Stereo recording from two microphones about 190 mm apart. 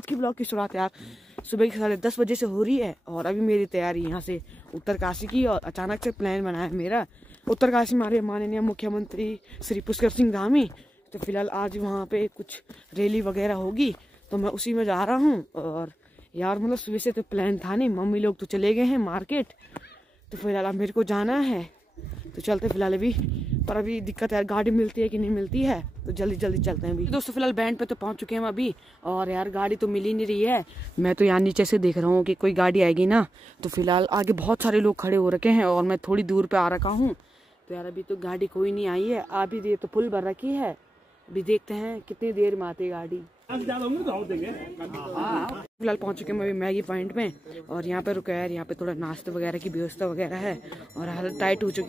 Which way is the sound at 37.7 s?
10° left (ahead or behind).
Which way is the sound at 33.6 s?
20° right (ahead or behind).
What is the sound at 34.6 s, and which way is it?
Speech, 5° right (ahead or behind).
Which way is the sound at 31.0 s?
5° right (ahead or behind).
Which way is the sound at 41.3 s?
5° left (ahead or behind).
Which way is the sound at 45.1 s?
5° right (ahead or behind).